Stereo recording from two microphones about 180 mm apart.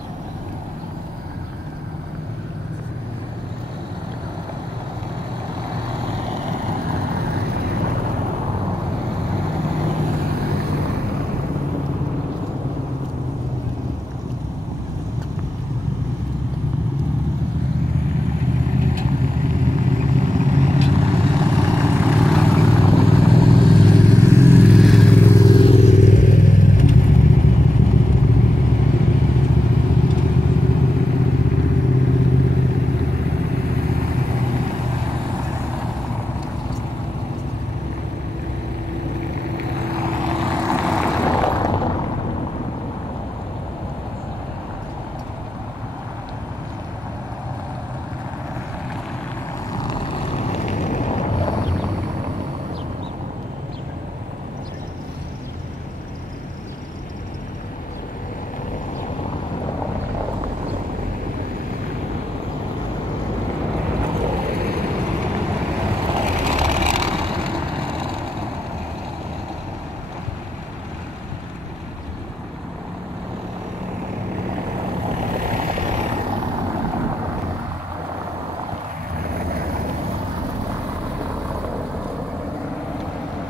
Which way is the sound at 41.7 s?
25° left (ahead or behind).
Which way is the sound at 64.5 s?
55° right (ahead or behind).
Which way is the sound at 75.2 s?
50° right (ahead or behind).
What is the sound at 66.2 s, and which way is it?
Vehicle, 40° right (ahead or behind).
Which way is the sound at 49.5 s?
20° left (ahead or behind).